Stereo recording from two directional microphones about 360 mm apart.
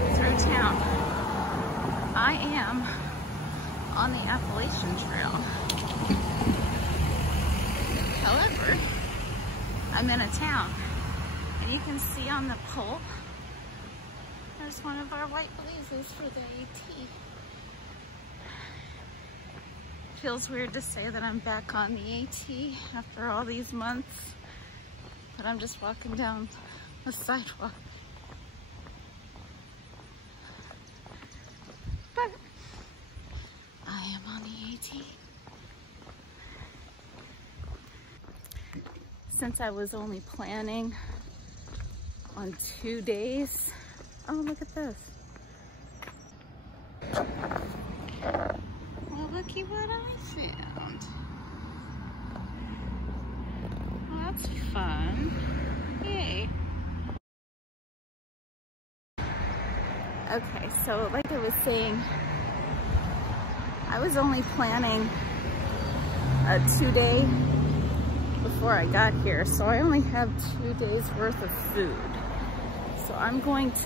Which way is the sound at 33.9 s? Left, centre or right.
Centre.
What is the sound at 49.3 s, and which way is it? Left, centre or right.
Vehicle, centre.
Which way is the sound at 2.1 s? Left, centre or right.
Centre.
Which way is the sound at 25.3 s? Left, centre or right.
Centre.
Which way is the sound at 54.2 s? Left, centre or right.
Centre.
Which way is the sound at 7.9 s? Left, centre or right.
Left.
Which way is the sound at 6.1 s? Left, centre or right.
Left.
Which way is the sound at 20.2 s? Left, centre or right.
Centre.